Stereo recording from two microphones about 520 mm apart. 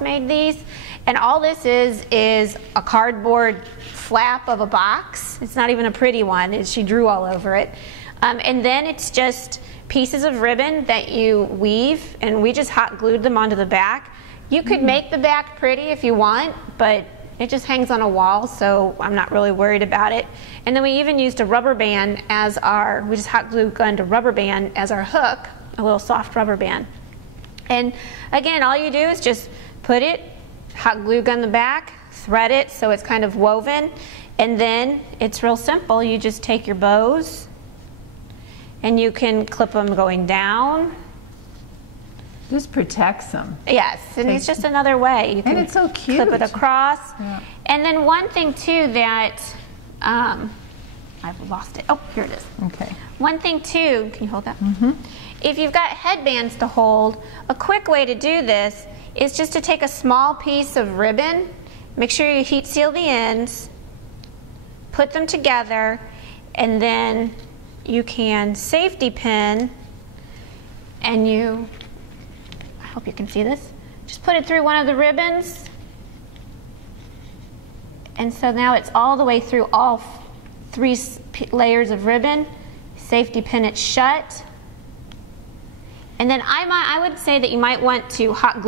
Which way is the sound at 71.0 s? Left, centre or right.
Right.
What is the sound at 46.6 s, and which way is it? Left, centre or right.
A woman's voice, right.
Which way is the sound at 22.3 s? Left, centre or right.
Right.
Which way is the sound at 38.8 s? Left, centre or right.
Right.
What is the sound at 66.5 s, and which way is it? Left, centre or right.
A woman's voice, right.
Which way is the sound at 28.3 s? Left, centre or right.
Right.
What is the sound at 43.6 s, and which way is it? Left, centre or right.
A woman's voice, right.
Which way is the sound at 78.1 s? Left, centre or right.
Right.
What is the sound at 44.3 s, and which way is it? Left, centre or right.
A woman's voice, right.